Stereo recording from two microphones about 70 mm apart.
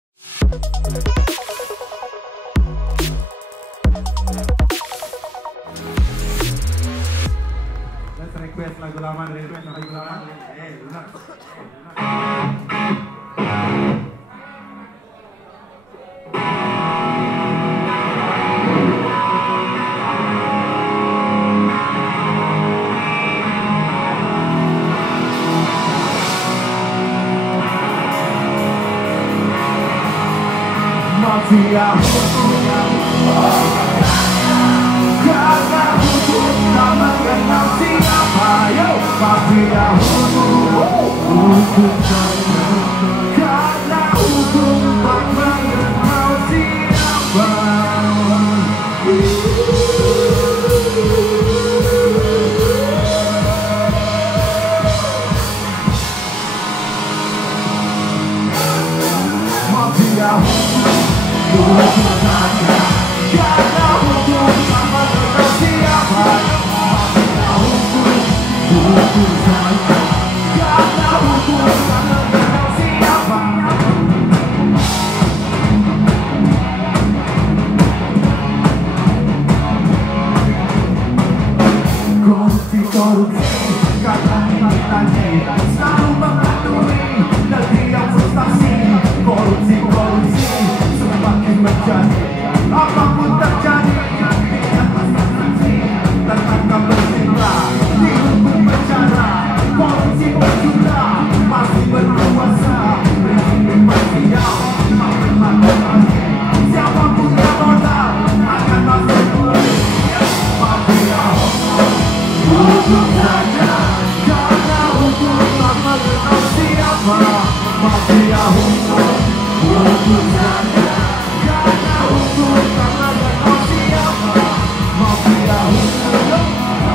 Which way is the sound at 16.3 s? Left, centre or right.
Left.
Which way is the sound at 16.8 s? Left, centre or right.
Centre.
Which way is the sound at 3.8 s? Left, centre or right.
Centre.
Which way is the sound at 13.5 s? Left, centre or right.
Centre.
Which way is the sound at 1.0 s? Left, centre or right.
Centre.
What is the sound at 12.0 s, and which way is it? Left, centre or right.
Music, centre.